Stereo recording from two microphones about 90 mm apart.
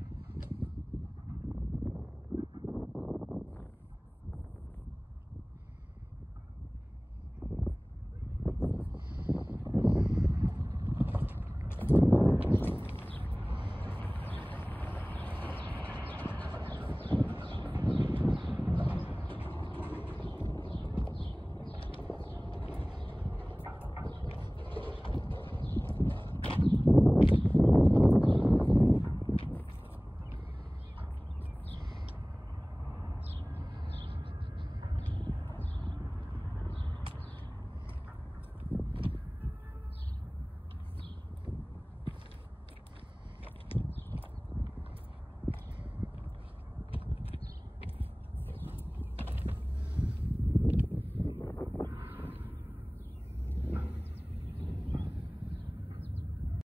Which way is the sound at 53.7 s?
20° right (ahead or behind).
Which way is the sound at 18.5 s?
15° right (ahead or behind).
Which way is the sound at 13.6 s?
25° left (ahead or behind).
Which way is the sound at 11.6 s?
25° left (ahead or behind).